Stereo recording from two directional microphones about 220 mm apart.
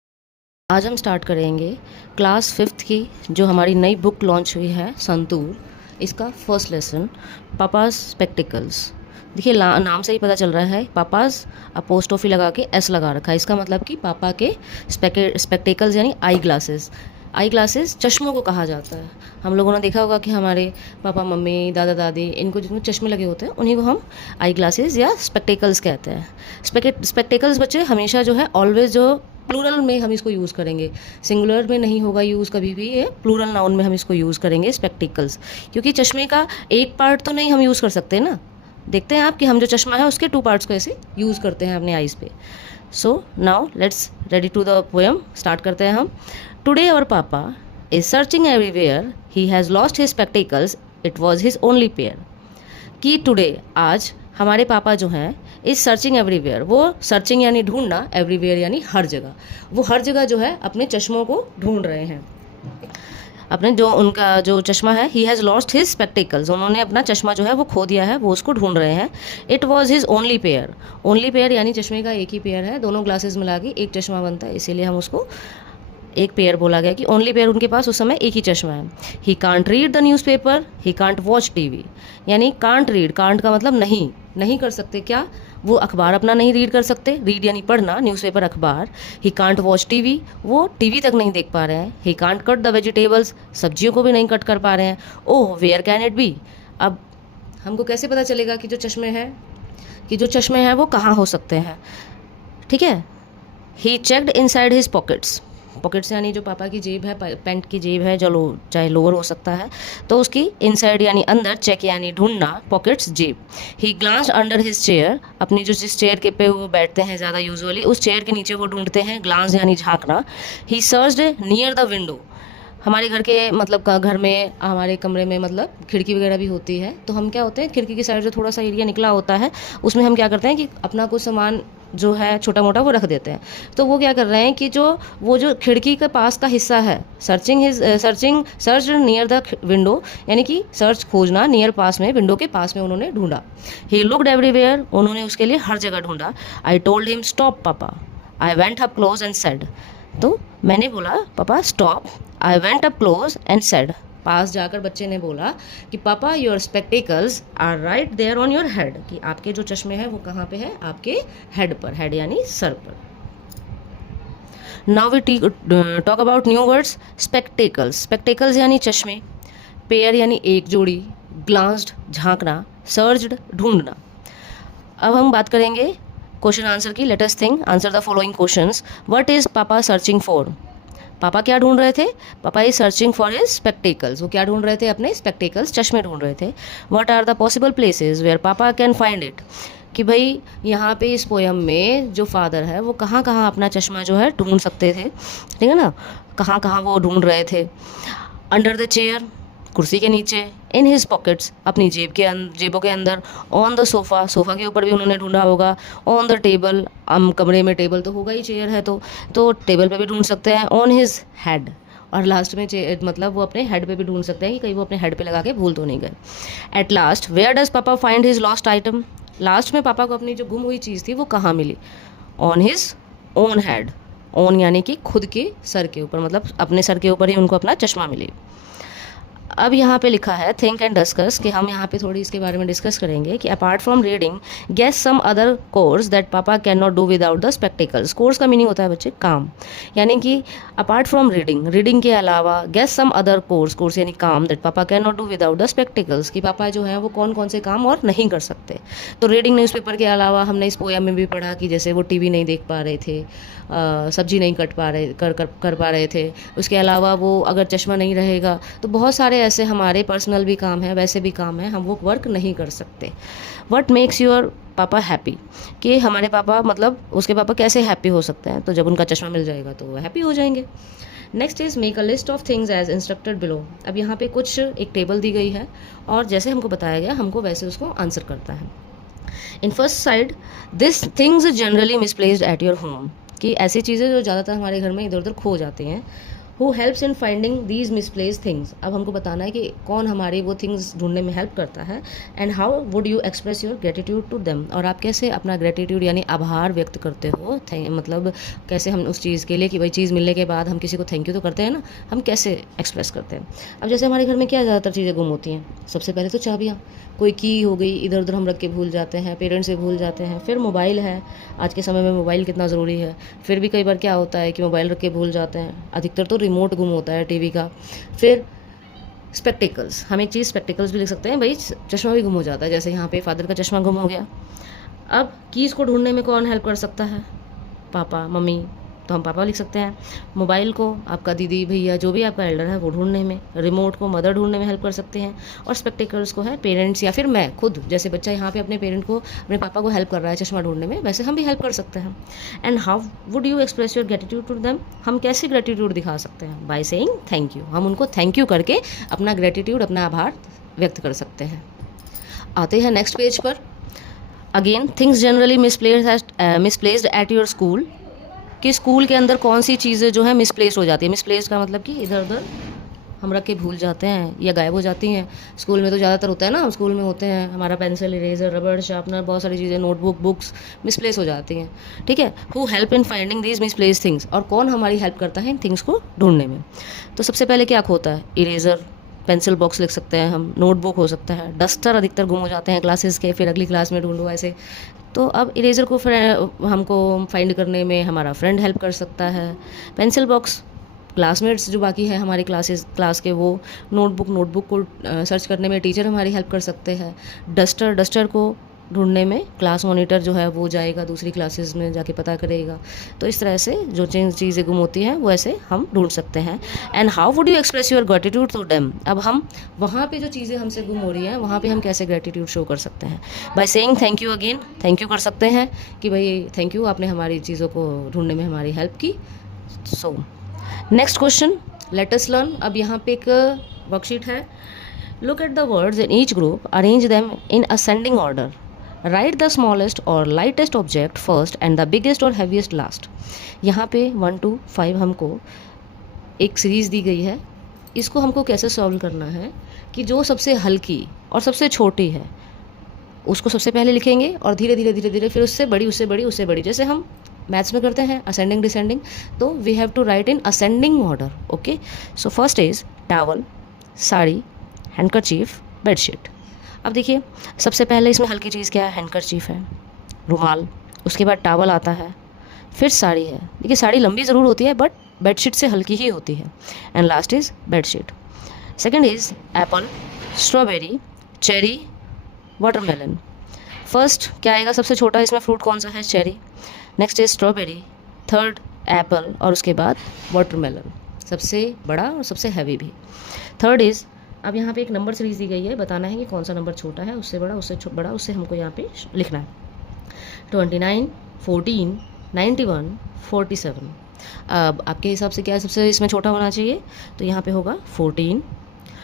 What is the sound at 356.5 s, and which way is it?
Speech, 55° left (ahead or behind).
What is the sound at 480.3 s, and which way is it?
A woman's voice, 45° left (ahead or behind).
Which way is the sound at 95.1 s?
50° left (ahead or behind).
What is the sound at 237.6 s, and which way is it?
Speech, 50° left (ahead or behind).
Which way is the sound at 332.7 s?
55° left (ahead or behind).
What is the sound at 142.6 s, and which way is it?
Speech, 45° left (ahead or behind).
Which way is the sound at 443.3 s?
50° left (ahead or behind).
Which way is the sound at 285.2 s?
40° left (ahead or behind).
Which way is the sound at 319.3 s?
50° left (ahead or behind).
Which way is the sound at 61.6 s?
45° left (ahead or behind).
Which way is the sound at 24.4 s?
55° left (ahead or behind).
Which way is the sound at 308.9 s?
40° left (ahead or behind).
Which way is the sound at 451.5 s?
50° left (ahead or behind).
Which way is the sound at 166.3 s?
55° left (ahead or behind).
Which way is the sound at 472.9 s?
55° left (ahead or behind).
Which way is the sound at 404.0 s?
55° left (ahead or behind).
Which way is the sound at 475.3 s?
55° left (ahead or behind).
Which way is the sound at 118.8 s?
55° left (ahead or behind).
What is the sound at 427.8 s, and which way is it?
Speech, 50° left (ahead or behind).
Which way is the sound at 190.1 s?
55° left (ahead or behind).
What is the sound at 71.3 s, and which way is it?
Speech, 50° left (ahead or behind).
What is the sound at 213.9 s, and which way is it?
A woman's voice, 50° left (ahead or behind).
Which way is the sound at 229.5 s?
55° left (ahead or behind).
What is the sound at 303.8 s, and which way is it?
A woman's voice, 35° left (ahead or behind).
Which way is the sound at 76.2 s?
55° left (ahead or behind).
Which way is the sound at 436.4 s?
45° left (ahead or behind).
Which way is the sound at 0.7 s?
55° left (ahead or behind).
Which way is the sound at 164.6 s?
55° left (ahead or behind).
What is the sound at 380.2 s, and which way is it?
Speech, 55° left (ahead or behind).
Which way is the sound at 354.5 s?
55° left (ahead or behind).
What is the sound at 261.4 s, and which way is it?
A woman's voice, 50° left (ahead or behind).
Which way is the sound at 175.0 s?
55° left (ahead or behind).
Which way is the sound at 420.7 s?
55° left (ahead or behind).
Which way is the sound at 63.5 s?
55° left (ahead or behind).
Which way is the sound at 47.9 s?
55° left (ahead or behind).